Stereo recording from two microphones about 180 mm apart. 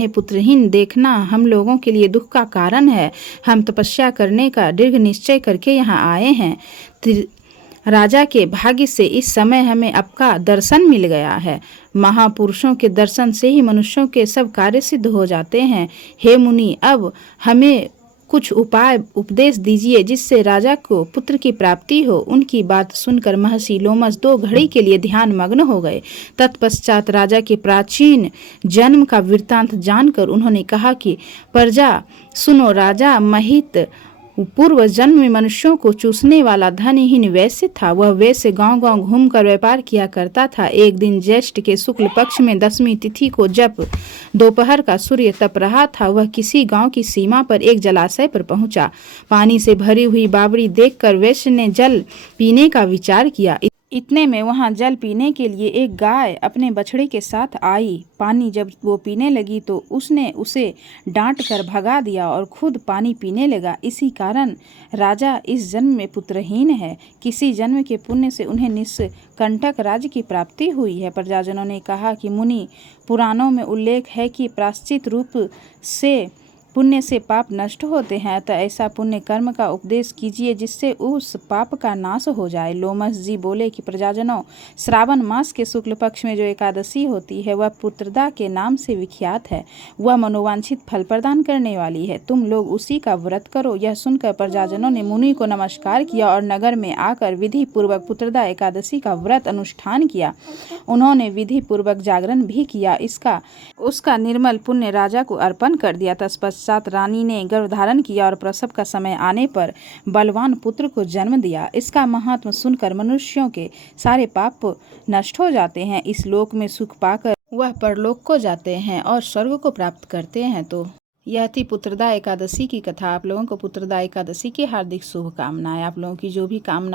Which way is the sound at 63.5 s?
35° right (ahead or behind).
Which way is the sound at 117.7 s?
45° right (ahead or behind).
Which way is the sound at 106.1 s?
Centre (ahead or behind).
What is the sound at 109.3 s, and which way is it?
Speech, 35° right (ahead or behind).